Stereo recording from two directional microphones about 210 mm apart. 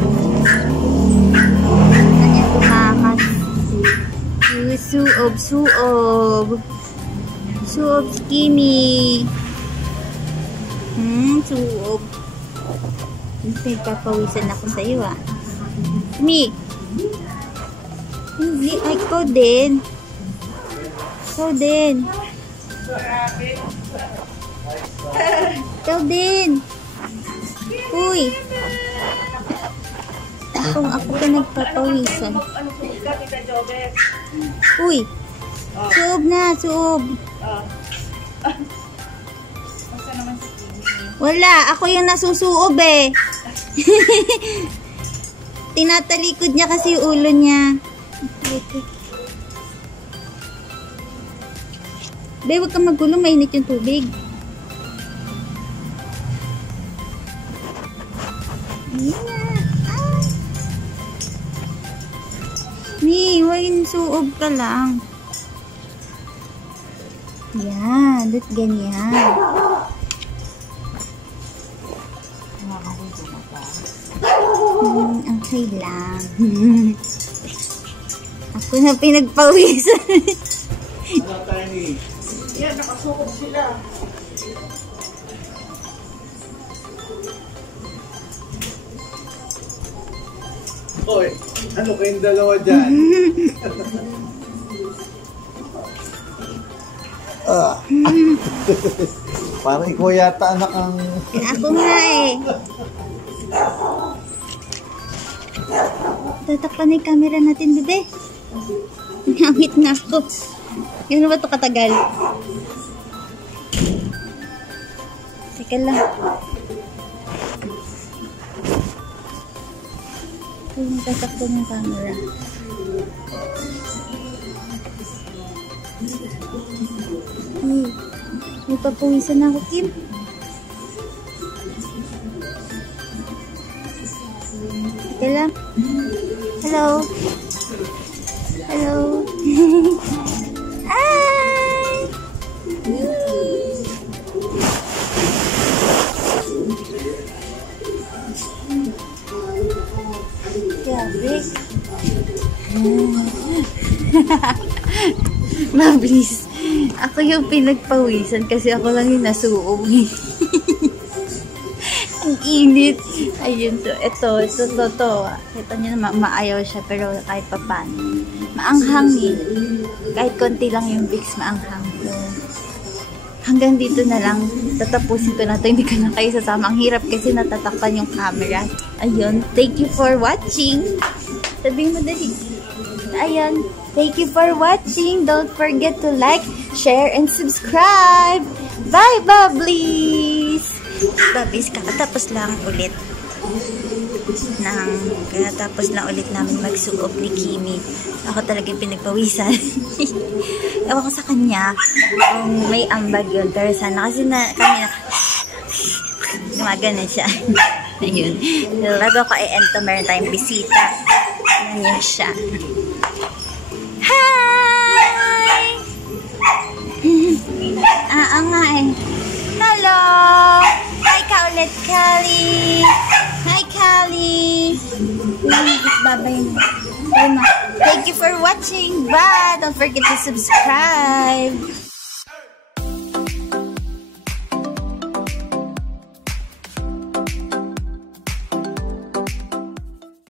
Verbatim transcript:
Suob, suob. Suob si Kimi. Hmm, suob. Nagpapawisan ako sa iyo ah. Kimi. Hindi, ay ko din. Ikaw din. Ikaw din. Uy. Kung ako ka nagpapawisan. Uy. Suob na, suob. Wala, ako yung nasusuob eh. Tinatalikod niya kasi ulo niya. Be, huwag kang magulo, mainit yung tubig. Ah. Ni, huwag yung suob ka lang. Yan, dut ganyan. Hmm, okay lang. Ako na pinagpawisan. Ano tayo ni? Yan, nakasukob sila. Oy, ano kayong dalawa dyan? uh, Parang ikaw yata anak ang... Ako nga eh. Tatakpan na yung camera natin, bebe. Nangit na ako. Gano'n ba ito katagal? Teka lang. Ay, nagtatakpan yung camera. Ay, may papawisan na ako, Kim. Teka lang. Hello. Hello. Hi. Grabe. Mabilis. Ako yung pinagpawisan kasi ako lang yung nasuong. Ang init. Ayun, so ito, ito, ito, ito. Ito nyo na maayaw siya, pero kahit pa paano. Maanghang eh. Kahit konti lang yung Vicks, maanghang. So, hanggang dito na lang. Tatapusin ko na ito. Hindi ko na kayo sasama. Ang hirap kasi natatakpan yung camera. Ayun, thank you for watching. Sabihin mo dali. Ayun, thank you for watching. Don't forget to like, share, and subscribe. Bye, Bubblies! Bubblies, kakatapos lang ulit ng kakatapos lang ulit namin magsuob ni Kimi. Ako talaga yung pinagpawisan. Ewan ko sa kanya kung may ambag yun, pero sana kasi na kami na gumagana siya. Ayun. Bago ko i-end to, meron tayong bisita. Nandiyan siya. Hi! Ah, ah nga eh. Hello! Hi ka ulit, Callie! Hi, Callie! Babay na. Thank you for watching. Bye! Don't forget to subscribe.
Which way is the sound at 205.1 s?
10° right (ahead or behind).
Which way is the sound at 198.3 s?
5° right (ahead or behind).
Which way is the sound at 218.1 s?
15° left (ahead or behind).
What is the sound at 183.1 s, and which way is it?
A woman's voice, 5° left (ahead or behind).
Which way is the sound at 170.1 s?
Centre (ahead or behind).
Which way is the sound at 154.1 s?
10° left (ahead or behind).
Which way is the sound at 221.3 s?
10° left (ahead or behind).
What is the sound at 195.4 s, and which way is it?
A woman's voice, centre (ahead or behind).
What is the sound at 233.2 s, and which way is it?
Music, centre (ahead or behind).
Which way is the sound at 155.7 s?
5° right (ahead or behind).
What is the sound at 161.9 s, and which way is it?
Music, centre (ahead or behind).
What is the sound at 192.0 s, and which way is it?
A woman's voice, centre (ahead or behind).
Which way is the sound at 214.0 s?
5° left (ahead or behind).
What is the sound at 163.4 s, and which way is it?
Speech, 5° left (ahead or behind).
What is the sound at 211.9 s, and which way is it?
Speech, 15° right (ahead or behind).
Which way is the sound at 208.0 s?
5° right (ahead or behind).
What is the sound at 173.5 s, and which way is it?
Speech, centre (ahead or behind).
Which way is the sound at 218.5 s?
15° left (ahead or behind).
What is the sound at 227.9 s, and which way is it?
A child's voice, 15° left (ahead or behind).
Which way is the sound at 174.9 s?
Centre (ahead or behind).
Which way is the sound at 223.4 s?
20° left (ahead or behind).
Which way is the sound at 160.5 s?
5° left (ahead or behind).